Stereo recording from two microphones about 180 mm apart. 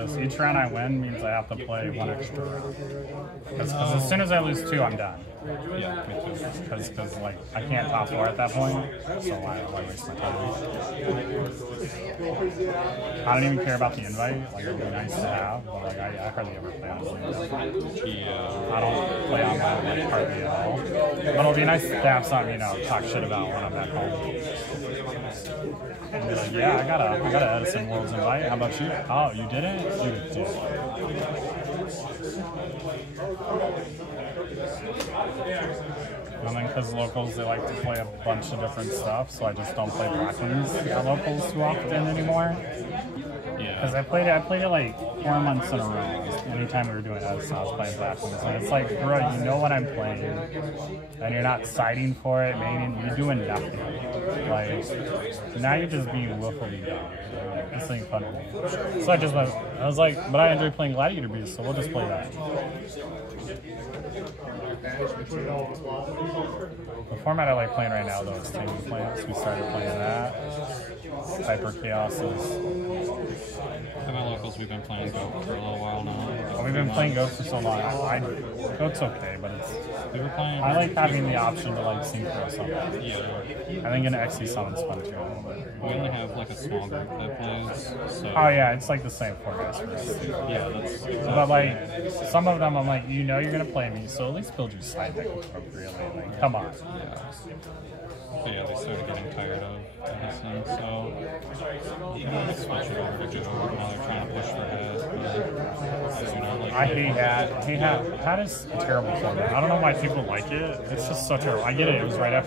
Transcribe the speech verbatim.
So each round I win means I have to play one extra round. Because as soon as I lose two, I'm done. Yeah, because because like I can't top four at that point, so why, why waste my time? I don't even care about the invite. Like, it'd be nice to have, but like I, I hardly ever play online. Yeah. I don't play online like hardly at all. But it'll be nice to have something, you know, talk shit about when I'm back home. And be like, yeah, I got a I got a Edison Worlds invite. How about you? Oh, you didn't? You did. And then because locals, they like to play a bunch of different stuff, so I just don't play Blackens at locals too often anymore. Yeah. Because I played it, I played it like four months in a row. Anytime we were doing Edison, I was playing Blackens. And it's like, bro, you know what I'm playing, and you're not siding for it, man. You're doing nothing. Like, now you're just being willfully dumb. This ain't fun for me. So I just went, I was like, but I enjoy playing Gladiator Beast, so we'll just play that. The format I like playing right now, though, is Taming Plants. We started playing that. Hyper Chaos is... At my locals, we've been playing Goat for a little while now. Oh, we've been playing Goat for so long. I, I, Goat's okay, but it's... We were playing... I like having the option to, like, synchro something. Yeah. I think an X E summon's fun, too. We only have, like, a small group that plays, so... Oh, yeah, it's, like, the same four guys for us. Yeah, that's... Exactly. But, like, some of them, I'm like, you know you're gonna play me, so at least build your side deck appropriately. Like, come on. Yeah. But yeah, they started getting tired of Edison, so yeah, they switch it over to Joe. Now they're trying to push for Hat. But, you know, like, I hate Hat. Hate Hat. Hat is a terrible format. I don't know why people like it. It's just such a. I get it. It was right after.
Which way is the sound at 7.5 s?
30° right (ahead or behind).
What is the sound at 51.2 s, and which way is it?
Speech, 20° right (ahead or behind).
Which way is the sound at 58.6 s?
35° right (ahead or behind).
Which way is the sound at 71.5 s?
20° right (ahead or behind).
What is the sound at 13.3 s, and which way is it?
Speech, 30° right (ahead or behind).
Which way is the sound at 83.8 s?
20° right (ahead or behind).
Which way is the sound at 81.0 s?
25° right (ahead or behind).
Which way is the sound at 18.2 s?
30° right (ahead or behind).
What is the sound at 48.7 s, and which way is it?
Speech, 20° right (ahead or behind).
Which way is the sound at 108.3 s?
30° right (ahead or behind).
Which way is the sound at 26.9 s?
30° right (ahead or behind).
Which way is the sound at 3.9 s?
30° right (ahead or behind).